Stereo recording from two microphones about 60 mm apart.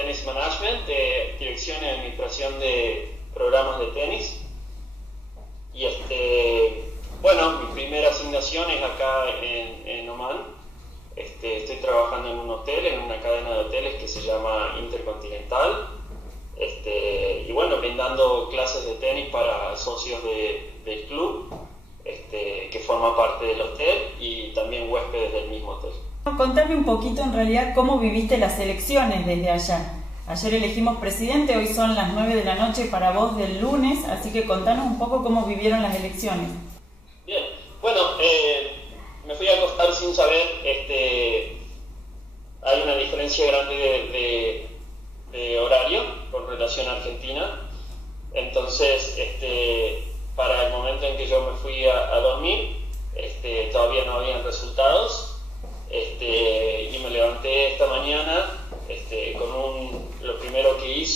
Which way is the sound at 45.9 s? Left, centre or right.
Left.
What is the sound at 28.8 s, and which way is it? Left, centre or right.
Speech, left.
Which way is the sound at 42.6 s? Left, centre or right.
Left.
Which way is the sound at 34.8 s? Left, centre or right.
Left.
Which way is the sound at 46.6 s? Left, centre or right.
Left.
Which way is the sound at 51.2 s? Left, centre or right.
Left.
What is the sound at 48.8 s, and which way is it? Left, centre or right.
A man's voice, centre.